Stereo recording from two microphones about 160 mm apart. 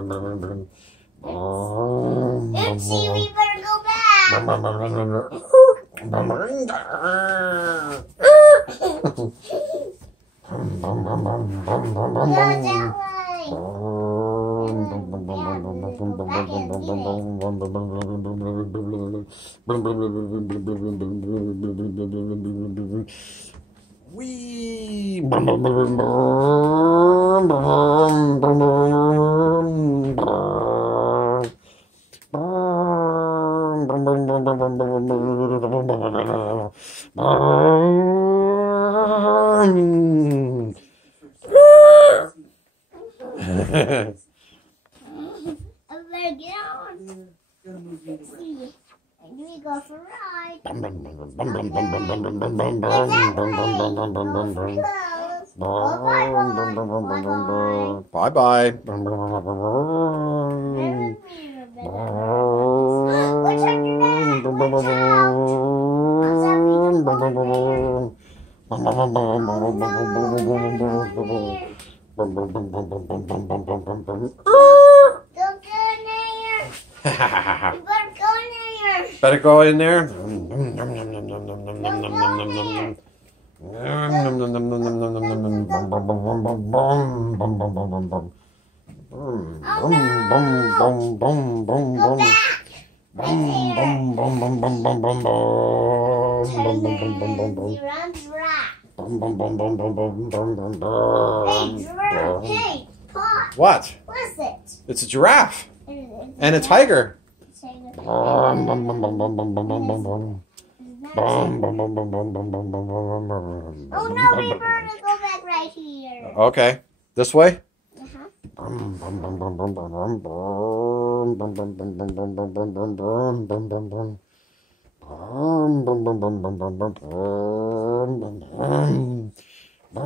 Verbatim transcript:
Oopsie, we better go back. Wee. Get on. See, and we go for a ride. Bye bye. Better go in there. What? What is it? It's a giraffe and a tiger. Oh no, we better go back right here. Okay, this way? Uh-huh.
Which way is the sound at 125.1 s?
45° left (ahead or behind).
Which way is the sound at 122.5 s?
60° left (ahead or behind).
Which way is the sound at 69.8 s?
30° left (ahead or behind).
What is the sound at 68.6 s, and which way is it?
Child singing, 40° left (ahead or behind).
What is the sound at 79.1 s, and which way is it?
Speech, 40° left (ahead or behind).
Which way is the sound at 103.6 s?
50° left (ahead or behind).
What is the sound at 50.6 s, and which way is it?
Speech, 50° left (ahead or behind).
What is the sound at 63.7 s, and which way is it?
Babbling, 55° left (ahead or behind).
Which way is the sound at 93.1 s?
50° left (ahead or behind).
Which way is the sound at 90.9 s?
55° left (ahead or behind).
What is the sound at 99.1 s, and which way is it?
Speech, 40° left (ahead or behind).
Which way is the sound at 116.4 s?
45° left (ahead or behind).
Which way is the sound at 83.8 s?
45° left (ahead or behind).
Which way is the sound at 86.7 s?
50° left (ahead or behind).